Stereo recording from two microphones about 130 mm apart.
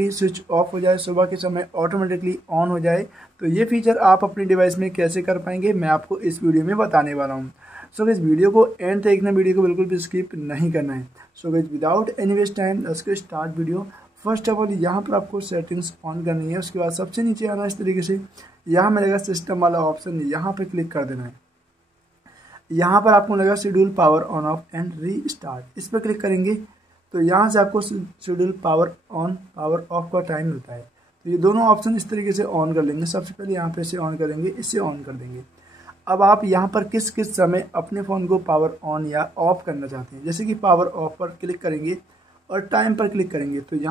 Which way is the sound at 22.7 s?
25° right (ahead or behind).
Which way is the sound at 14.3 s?
30° right (ahead or behind).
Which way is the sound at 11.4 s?
30° right (ahead or behind).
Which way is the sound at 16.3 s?
25° right (ahead or behind).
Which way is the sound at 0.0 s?
25° right (ahead or behind).